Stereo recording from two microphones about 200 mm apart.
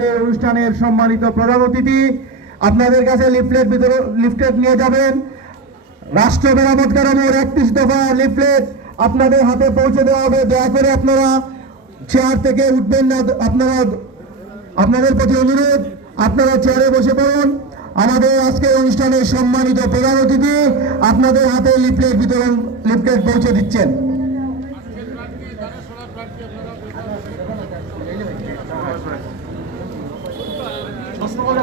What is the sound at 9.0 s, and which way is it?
A man's voice, 30° right (ahead or behind).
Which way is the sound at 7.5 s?
45° right (ahead or behind).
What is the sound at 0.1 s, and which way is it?
A man's voice, 45° right (ahead or behind).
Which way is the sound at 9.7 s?
30° right (ahead or behind).